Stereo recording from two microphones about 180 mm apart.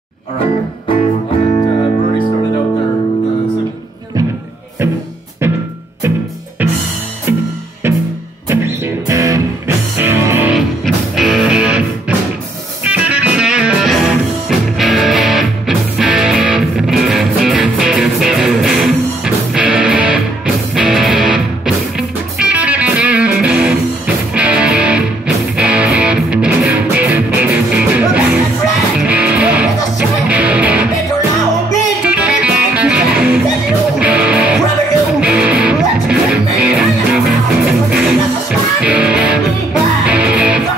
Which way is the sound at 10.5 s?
Centre (ahead or behind).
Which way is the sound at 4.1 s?
20° right (ahead or behind).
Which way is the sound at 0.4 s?
30° left (ahead or behind).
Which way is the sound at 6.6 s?
10° right (ahead or behind).